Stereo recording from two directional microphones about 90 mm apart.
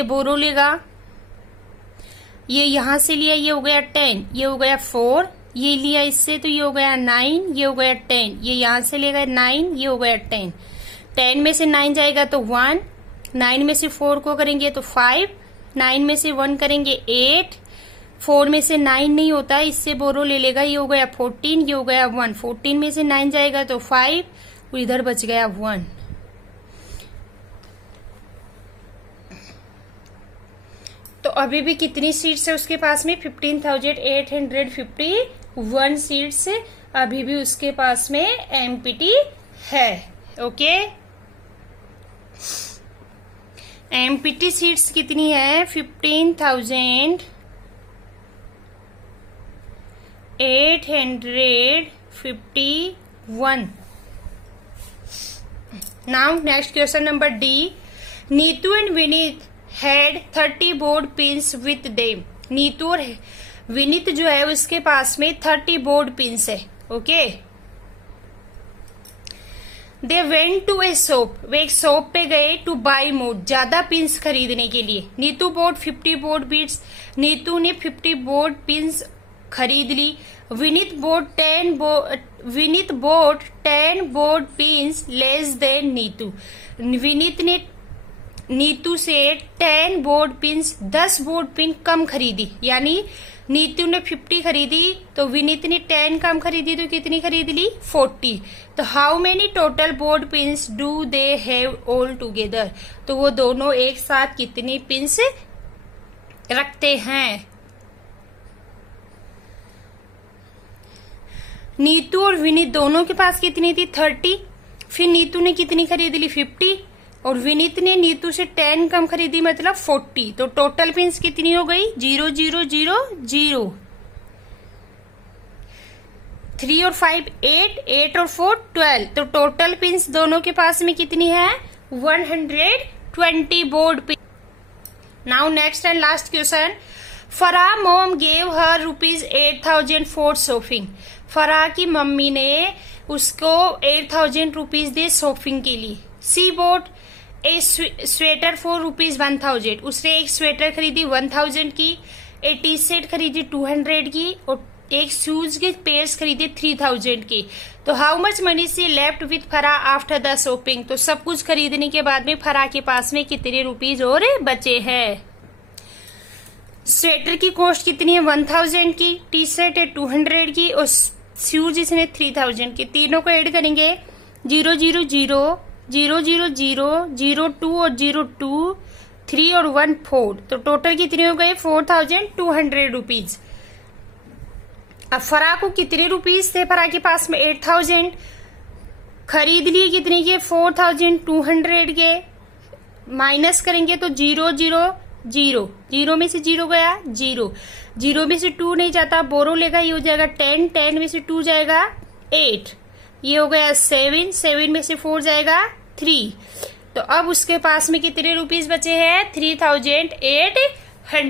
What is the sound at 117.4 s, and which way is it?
A woman's voice, 35° right (ahead or behind).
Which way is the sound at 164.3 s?
Centre (ahead or behind).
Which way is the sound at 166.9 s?
40° right (ahead or behind).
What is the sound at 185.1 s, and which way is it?
Speech, 35° right (ahead or behind).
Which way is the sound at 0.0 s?
65° right (ahead or behind).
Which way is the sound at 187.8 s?
40° right (ahead or behind).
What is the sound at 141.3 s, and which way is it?
A woman's voice, 30° right (ahead or behind).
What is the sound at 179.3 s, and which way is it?
A woman's voice, 45° right (ahead or behind).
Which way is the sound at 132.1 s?
35° right (ahead or behind).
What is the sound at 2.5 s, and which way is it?
A woman's voice, 60° right (ahead or behind).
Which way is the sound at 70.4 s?
30° right (ahead or behind).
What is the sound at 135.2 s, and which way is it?
A woman's voice, 35° right (ahead or behind).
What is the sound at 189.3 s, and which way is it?
A woman's voice, 45° right (ahead or behind).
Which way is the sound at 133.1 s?
5° right (ahead or behind).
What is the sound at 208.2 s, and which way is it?
A woman's voice, 30° right (ahead or behind).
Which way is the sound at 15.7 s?
75° right (ahead or behind).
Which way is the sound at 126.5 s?
40° right (ahead or behind).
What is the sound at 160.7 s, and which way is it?
A woman's voice, 10° right (ahead or behind).